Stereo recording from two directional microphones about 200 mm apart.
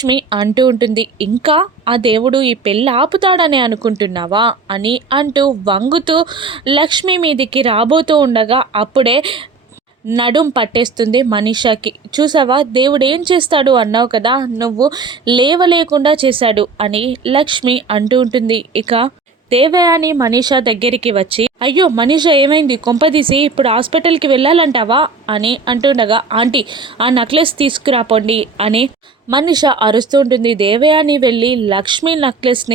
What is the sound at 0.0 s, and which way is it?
Speech, 25° right (ahead or behind).